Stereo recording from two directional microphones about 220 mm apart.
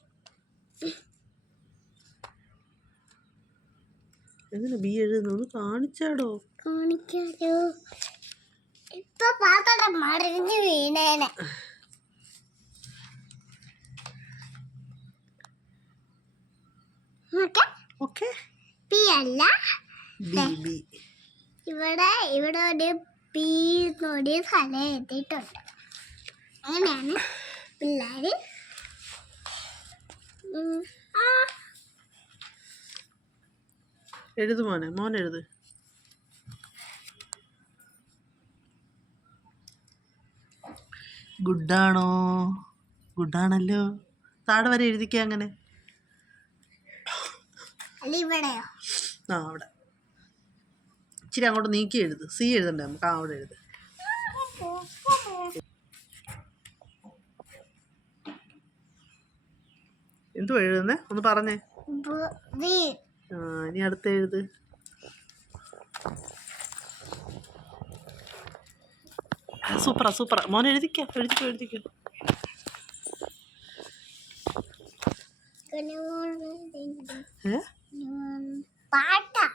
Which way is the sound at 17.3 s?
15° left (ahead or behind).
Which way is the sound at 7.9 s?
10° left (ahead or behind).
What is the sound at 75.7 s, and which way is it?
Child singing, 5° left (ahead or behind).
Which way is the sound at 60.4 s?
10° left (ahead or behind).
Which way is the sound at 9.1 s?
5° left (ahead or behind).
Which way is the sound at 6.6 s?
35° left (ahead or behind).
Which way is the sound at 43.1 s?
Centre (ahead or behind).